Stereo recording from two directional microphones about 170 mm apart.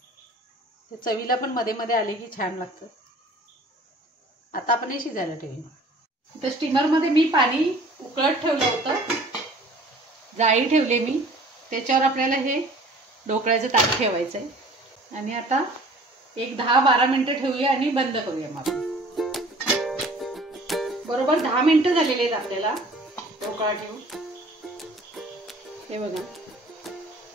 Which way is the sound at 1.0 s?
55° left (ahead or behind).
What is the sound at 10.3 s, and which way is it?
Speech, 40° right (ahead or behind).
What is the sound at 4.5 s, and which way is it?
A woman's voice, 55° left (ahead or behind).